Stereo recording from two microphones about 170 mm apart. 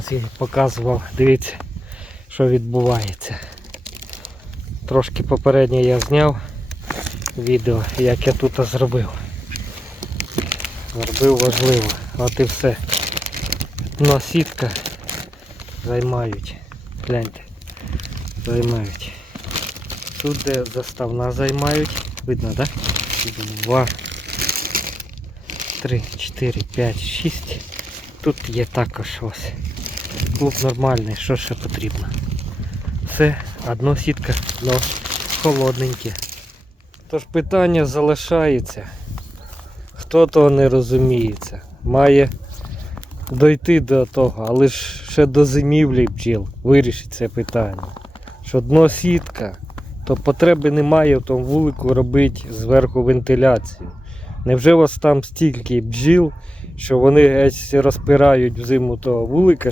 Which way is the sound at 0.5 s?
Centre (ahead or behind).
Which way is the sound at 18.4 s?
5° left (ahead or behind).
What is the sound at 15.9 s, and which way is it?
Speech, centre (ahead or behind).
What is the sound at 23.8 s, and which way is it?
Crumpling, 90° right.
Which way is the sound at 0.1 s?
15° left (ahead or behind).